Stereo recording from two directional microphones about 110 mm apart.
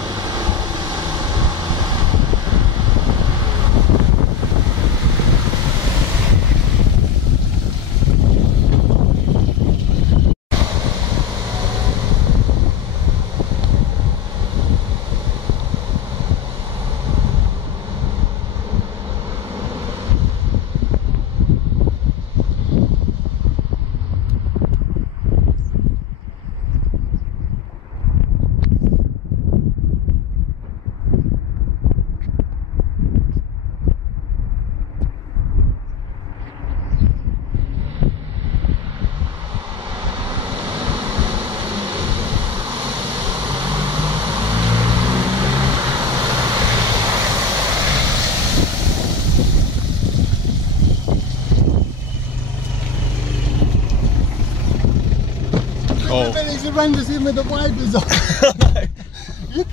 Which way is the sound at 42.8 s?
15° right (ahead or behind).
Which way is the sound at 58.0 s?
15° left (ahead or behind).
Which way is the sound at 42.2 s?
20° right (ahead or behind).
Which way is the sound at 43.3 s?
45° right (ahead or behind).